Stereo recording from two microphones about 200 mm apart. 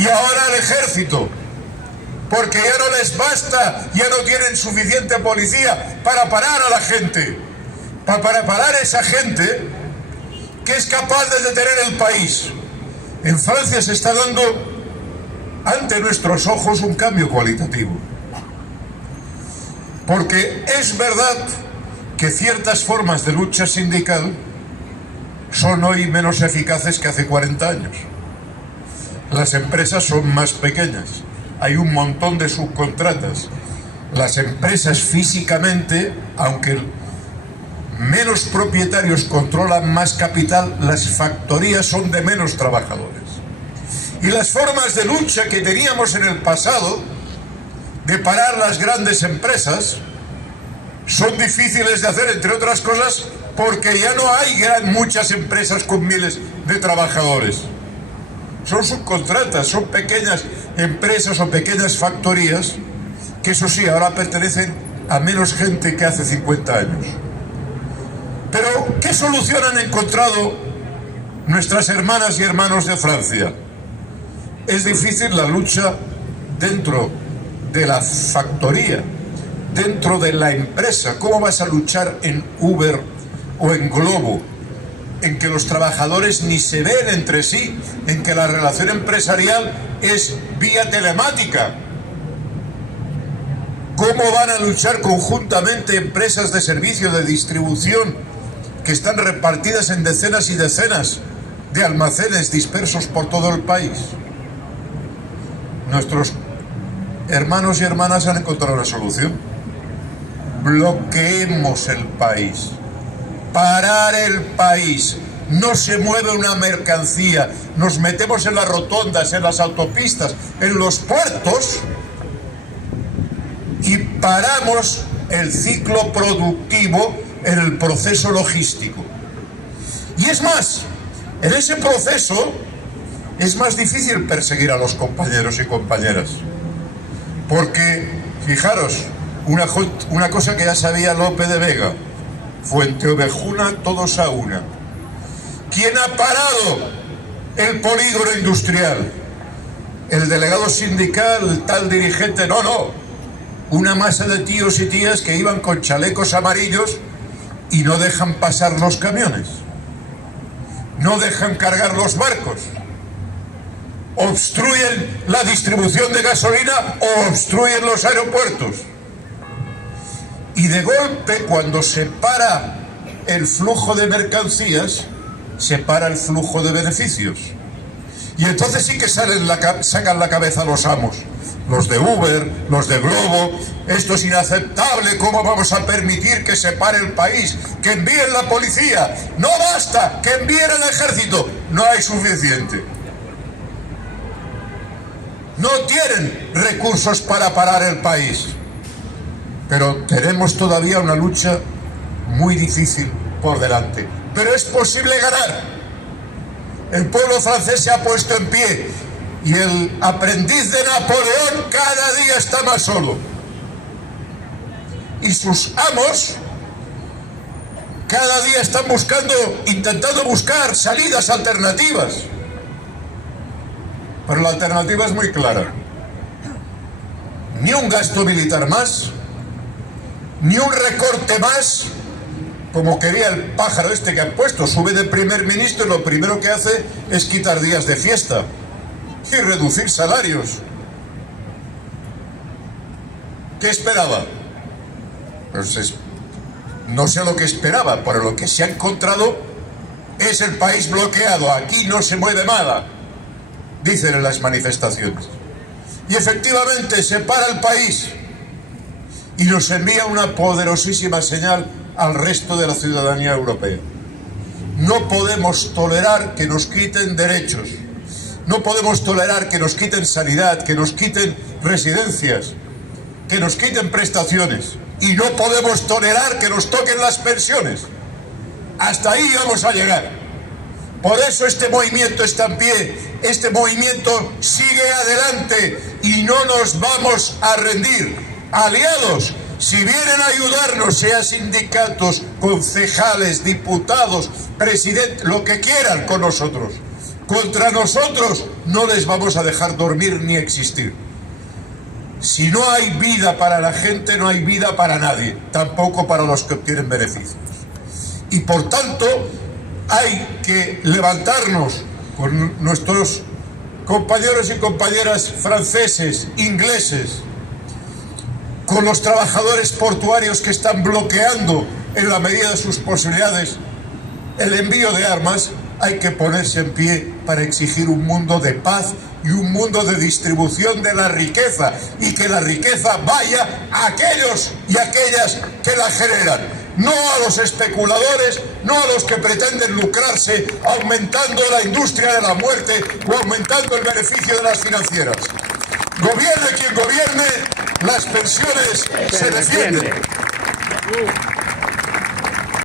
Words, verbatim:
y ahora al ejército, porque ya no les basta, ya no tienen suficiente policía para parar a la gente, para, para parar a esa gente que es capaz de detener el país. En Francia se está dando ante nuestros ojos un cambio cualitativo, porque es verdad que ciertas formas de lucha sindical son hoy menos eficaces que hace cuarenta años. Las empresas son más pequeñas, hay un montón de subcontratas. Las empresas físicamente, aunque menos propietarios controlan más capital, las factorías son de menos trabajadores. Y las formas de lucha que teníamos en el pasado de parar las grandes empresas son difíciles de hacer, entre otras cosas, porque ya no hay gran, muchas empresas con miles de trabajadores. Son subcontratas, son pequeñas empresas o pequeñas factorías que, eso sí, ahora pertenecen a menos gente que hace cincuenta años. Pero, ¿qué solución han encontrado nuestras hermanas y hermanos de Francia? Es difícil la lucha dentro de la factoría, dentro de la empresa. ¿Cómo vas a luchar en Uber o en Globo, en que los trabajadores ni se ven entre sí, en que la relación empresarial es vía telemática? ¿Cómo van a luchar conjuntamente empresas de servicio de distribución que están repartidas en decenas y decenas de almacenes dispersos por todo el país? Nuestros hermanos y hermanas han encontrado una solución. Bloqueemos el país. Parar el país. No se mueve una mercancía. Nos metemos en las rotondas, en las autopistas, en los puertos y paramos el ciclo productivo en el proceso logístico. Y es más, en ese proceso es más difícil perseguir a los compañeros y compañeras. Porque, fijaros, una, una cosa que ya sabía Lope de Vega: Fuenteovejuna, todos a una. ¿Quién ha parado el polígono industrial? ¿El delegado sindical, el tal dirigente? No, no. Una masa de tíos y tías que iban con chalecos amarillos y no dejan pasar los camiones. No dejan cargar los barcos. Obstruyen la distribución de gasolina o obstruyen los aeropuertos. Y de golpe, cuando se para el flujo de mercancías, se para el flujo de beneficios. Y entonces sí que salen la, sacan la cabeza los amos, los de Uber, los de Globo. Esto es inaceptable, ¿cómo vamos a permitir que se pare el país? Que envíen la policía, no basta, que envíen el ejército, no hay suficiente. No tienen recursos para parar el país. Pero tenemos todavía una lucha muy difícil por delante. Pero es posible ganar. El pueblo francés se ha puesto en pie y el aprendiz de Napoleón cada día está más solo. Y sus amos cada día están buscando, intentando buscar salidas alternativas. Pero la alternativa es muy clara. Ni un gasto militar más, ni un recorte más, como quería el pájaro este que han puesto. Sube de primer ministro y lo primero que hace es quitar días de fiesta y reducir salarios. ¿Qué esperaba? Pues es, no sé lo que esperaba, pero lo que se ha encontrado es el país bloqueado. Aquí no se mueve nada, dicen en las manifestaciones. Y efectivamente se para el país y nos envía una poderosísima señal al resto de la ciudadanía europea. No podemos tolerar que nos quiten derechos, no podemos tolerar que nos quiten sanidad, que nos quiten residencias, que nos quiten prestaciones, y no podemos tolerar que nos toquen las pensiones. Hasta ahí vamos a llegar. Por eso este movimiento está en pie, este movimiento sigue adelante y no nos vamos a rendir. Aliados, si vienen a ayudarnos, sea sindicatos, concejales, diputados, presidentes, lo que quieran con nosotros, contra nosotros no les vamos a dejar dormir ni existir. Si no hay vida para la gente, no hay vida para nadie, tampoco para los que obtienen beneficios. Y por tanto, hay que levantarnos con nuestros compañeros y compañeras franceses, ingleses, con los trabajadores portuarios que están bloqueando en la medida de sus posibilidades el envío de armas. Hay que ponerse en pie para exigir un mundo de paz y un mundo de distribución de la riqueza, y que la riqueza vaya a aquellos y aquellas que la generan, no a los especuladores, no a los que pretenden lucrarse aumentando la industria de la muerte o aumentando el beneficio de las financieras. Gobierne quien gobierne, las pensiones se defienden.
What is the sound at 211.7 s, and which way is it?
Music, 15° right (ahead or behind).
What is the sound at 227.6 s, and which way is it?
A man's voice, 20° right (ahead or behind).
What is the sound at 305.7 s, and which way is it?
A man's voice, 15° right (ahead or behind).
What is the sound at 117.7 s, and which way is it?
A man's voice, 15° right (ahead or behind).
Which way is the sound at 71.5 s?
15° right (ahead or behind).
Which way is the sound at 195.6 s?
15° right (ahead or behind).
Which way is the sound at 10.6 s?
15° right (ahead or behind).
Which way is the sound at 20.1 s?
15° right (ahead or behind).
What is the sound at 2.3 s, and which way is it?
A man's voice, 15° right (ahead or behind).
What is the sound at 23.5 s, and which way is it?
A man's voice, 15° right (ahead or behind).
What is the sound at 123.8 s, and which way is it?
A man's voice, 15° right (ahead or behind).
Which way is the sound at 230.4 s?
20° right (ahead or behind).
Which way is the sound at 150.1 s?
15° right (ahead or behind).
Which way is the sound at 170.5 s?
15° right (ahead or behind).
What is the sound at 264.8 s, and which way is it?
A man's voice, 15° right (ahead or behind).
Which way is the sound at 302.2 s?
20° right (ahead or behind).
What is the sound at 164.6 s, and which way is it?
A man's voice, 15° right (ahead or behind).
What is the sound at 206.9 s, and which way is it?
A man's voice, 15° right (ahead or behind).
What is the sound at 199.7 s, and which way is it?
A man's voice, 15° right (ahead or behind).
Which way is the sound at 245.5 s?
20° right (ahead or behind).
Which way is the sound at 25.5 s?
15° right (ahead or behind).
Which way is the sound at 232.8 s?
20° right (ahead or behind).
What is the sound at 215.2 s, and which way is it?
A man's voice, 15° right (ahead or behind).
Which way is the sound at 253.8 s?
15° right (ahead or behind).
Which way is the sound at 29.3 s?
15° right (ahead or behind).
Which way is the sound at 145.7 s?
15° right (ahead or behind).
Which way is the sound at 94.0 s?
15° right (ahead or behind).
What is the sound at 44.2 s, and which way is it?
A man's voice, 15° right (ahead or behind).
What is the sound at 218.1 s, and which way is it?
A man's voice, 15° right (ahead or behind).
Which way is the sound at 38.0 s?
15° right (ahead or behind).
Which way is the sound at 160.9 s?
15° right (ahead or behind).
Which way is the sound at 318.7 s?
15° right (ahead or behind).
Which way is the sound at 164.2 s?
15° right (ahead or behind).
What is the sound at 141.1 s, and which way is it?
A man's voice, 15° right (ahead or behind).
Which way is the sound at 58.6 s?
15° right (ahead or behind).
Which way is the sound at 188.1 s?
15° right (ahead or behind).